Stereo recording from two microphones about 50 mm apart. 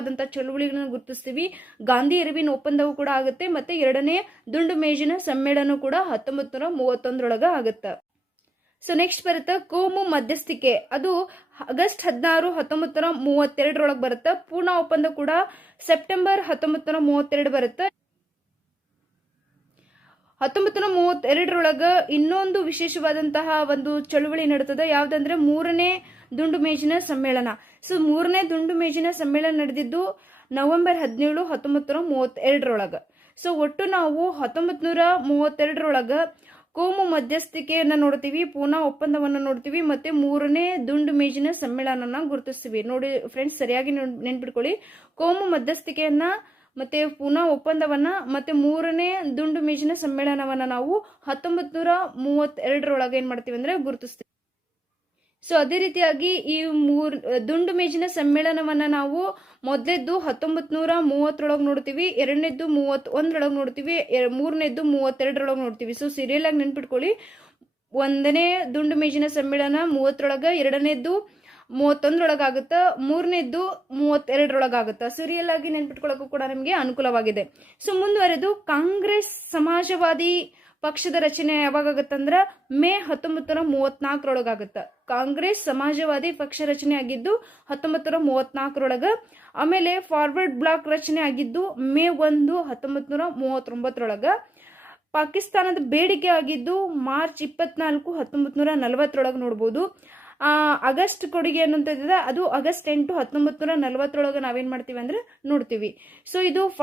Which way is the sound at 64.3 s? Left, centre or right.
Centre.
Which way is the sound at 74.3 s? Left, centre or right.
Right.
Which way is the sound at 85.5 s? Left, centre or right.
Right.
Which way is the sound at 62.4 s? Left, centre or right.
Centre.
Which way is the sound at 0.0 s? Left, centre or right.
Right.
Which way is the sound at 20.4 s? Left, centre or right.
Right.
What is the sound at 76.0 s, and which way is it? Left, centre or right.
A woman's voice, right.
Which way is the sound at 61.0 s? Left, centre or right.
Centre.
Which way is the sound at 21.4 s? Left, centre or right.
Right.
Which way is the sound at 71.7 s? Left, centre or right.
Centre.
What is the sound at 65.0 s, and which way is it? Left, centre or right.
A woman's voice, right.